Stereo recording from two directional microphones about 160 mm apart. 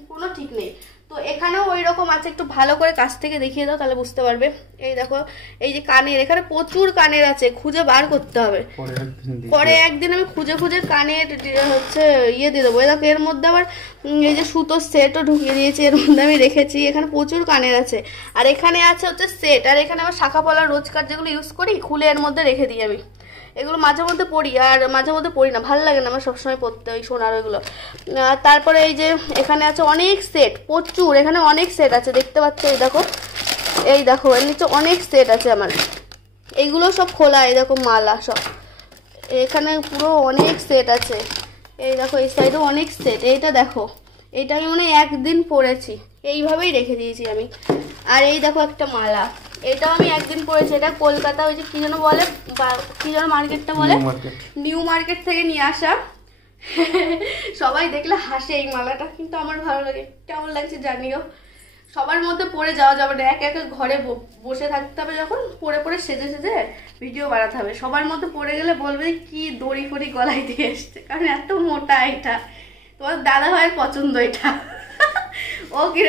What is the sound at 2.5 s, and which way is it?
A woman's voice, 80° left.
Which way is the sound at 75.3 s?
Centre (ahead or behind).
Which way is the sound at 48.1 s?
50° left (ahead or behind).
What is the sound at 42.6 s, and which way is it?
Speech, 35° left (ahead or behind).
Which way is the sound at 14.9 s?
70° left (ahead or behind).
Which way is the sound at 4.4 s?
70° left (ahead or behind).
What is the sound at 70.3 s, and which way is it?
A woman's voice, 5° left (ahead or behind).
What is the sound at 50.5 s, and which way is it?
Speech, 30° left (ahead or behind).